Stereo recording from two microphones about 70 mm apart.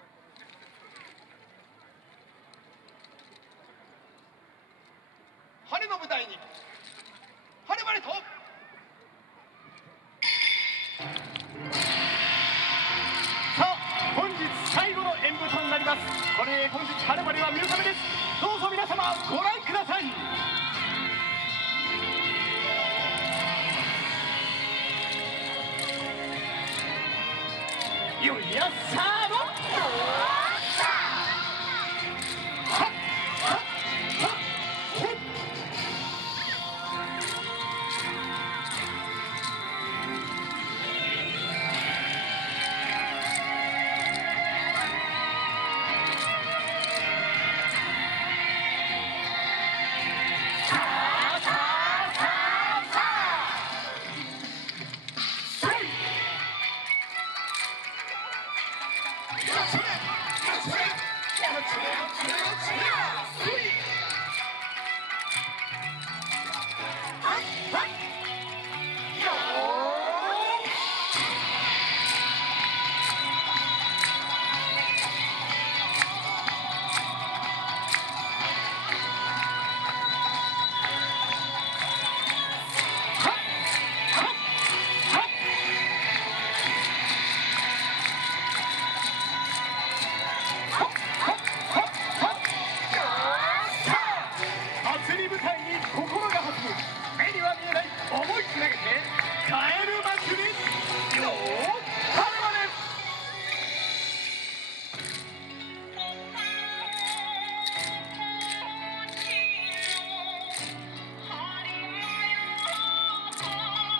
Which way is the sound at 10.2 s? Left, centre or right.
Right.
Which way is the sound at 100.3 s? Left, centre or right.
Right.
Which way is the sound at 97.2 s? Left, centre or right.
Right.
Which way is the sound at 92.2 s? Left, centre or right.
Right.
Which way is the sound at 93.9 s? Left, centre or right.
Centre.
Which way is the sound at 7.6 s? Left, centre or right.
Right.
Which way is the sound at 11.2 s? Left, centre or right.
Right.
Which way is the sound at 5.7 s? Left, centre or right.
Right.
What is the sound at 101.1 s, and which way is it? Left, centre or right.
Music, right.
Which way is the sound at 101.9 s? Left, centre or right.
Right.